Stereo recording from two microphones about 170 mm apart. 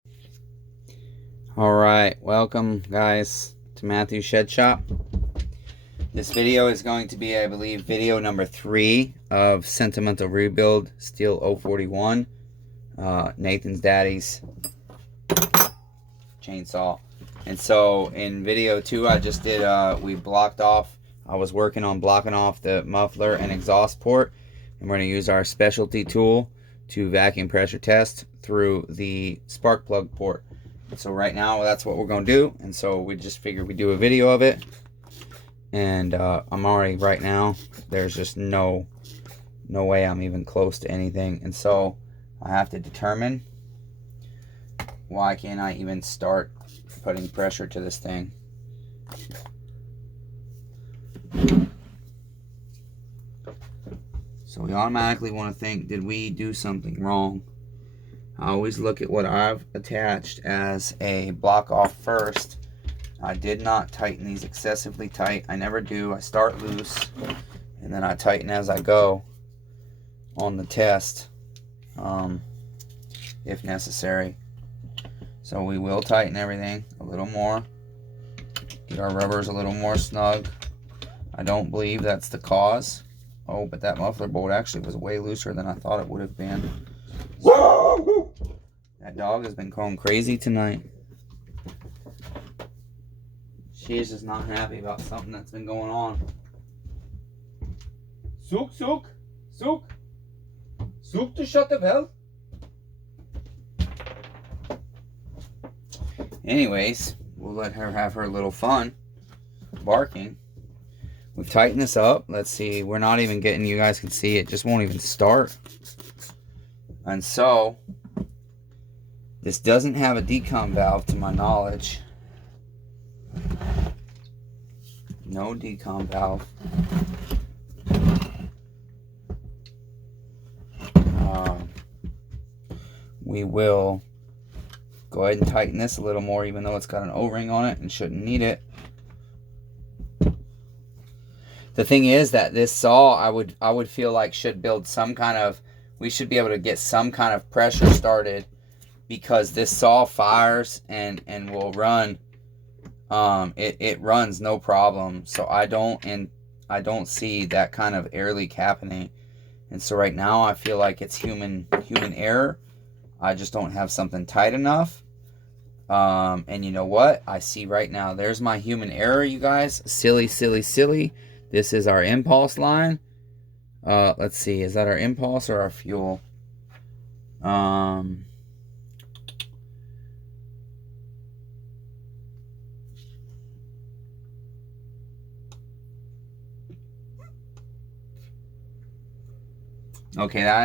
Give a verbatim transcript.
Alright, welcome guys to Matthew's Shed Shop. This video is going to be, I believe, video number three of Sentimental Rebuild Steel oh forty-one. Uh, Nathan's daddy's chainsaw. And so in video two I just did, uh, we blocked off, I was working on blocking off the muffler and exhaust port. And we're going to use our specialty tool to vacuum pressure test through the spark plug port. So right now that's what we're going to do, and so we just figured we'd do a video of it. And uh, I'm already, right now there's just no no way I'm even close to anything, and so I have to determine why can't I even start putting pressure to this thing. So we automatically want to think, did we do something wrong? I always look at what I've attached as a block off first. I did not tighten these excessively tight. I never do. I start loose and then I tighten as I go on the test, um, if necessary. So we will tighten everything a little more. Get our rubbers a little more snug. I don't believe that's the cause. Oh, but that muffler bolt actually was way looser than I thought it would have been. That dog has been going crazy tonight. She is just not happy about something that's been going on. Sook, sook, sook. Sook to shut the bell. Anyways, we'll let her have her little fun barking. We've tightened this up. Let's see. We're not even getting, you guys can see it just won't even start. And so this doesn't have a decom valve to my knowledge. No decom valve. Um, we will go ahead and tighten this a little more, even though it's got an O-ring on it and shouldn't need it. The thing is that this saw, I would I would feel like should build some kind of, we should be able to get some kind of pressure started, because this saw fires and and will run. Um, it it runs no problem. So I don't and I don't see that kind of air leak happening. And so right now I feel like it's human human error. I just don't have something tight enough. Um, and you know what? I see right now. There's my human error, you guys. Silly, silly, silly. This is our impulse line. Uh, let's see. Is that our impulse or our fuel? Um, okay, that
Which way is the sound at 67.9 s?
25° left (ahead or behind).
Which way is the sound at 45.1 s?
25° left (ahead or behind).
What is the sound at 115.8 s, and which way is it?
Filing, 25° left (ahead or behind).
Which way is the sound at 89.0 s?
10° left (ahead or behind).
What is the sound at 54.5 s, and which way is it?
Speech, 10° left (ahead or behind).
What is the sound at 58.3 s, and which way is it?
Speech, 10° left (ahead or behind).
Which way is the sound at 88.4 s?
20° left (ahead or behind).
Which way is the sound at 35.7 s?
45° left (ahead or behind).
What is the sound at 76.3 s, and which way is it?
Speech, 20° left (ahead or behind).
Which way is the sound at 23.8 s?
50° left (ahead or behind).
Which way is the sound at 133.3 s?
35° left (ahead or behind).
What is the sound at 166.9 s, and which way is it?
Speech, 30° left (ahead or behind).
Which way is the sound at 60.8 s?
25° left (ahead or behind).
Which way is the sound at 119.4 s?
40° left (ahead or behind).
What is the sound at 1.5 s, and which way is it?
Speech, 35° left (ahead or behind).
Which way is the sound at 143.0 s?
35° left (ahead or behind).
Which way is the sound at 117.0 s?
25° left (ahead or behind).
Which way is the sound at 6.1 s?
40° left (ahead or behind).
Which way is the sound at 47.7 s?
40° left (ahead or behind).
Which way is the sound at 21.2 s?
45° left (ahead or behind).